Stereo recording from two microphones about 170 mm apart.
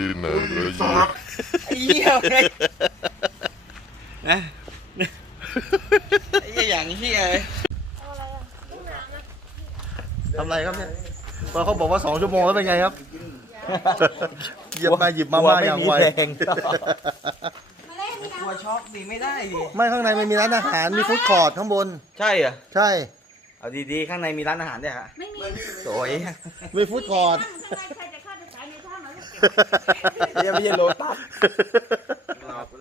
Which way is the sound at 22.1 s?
5° left (ahead or behind).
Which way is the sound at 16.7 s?
25° right (ahead or behind).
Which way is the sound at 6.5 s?
25° right (ahead or behind).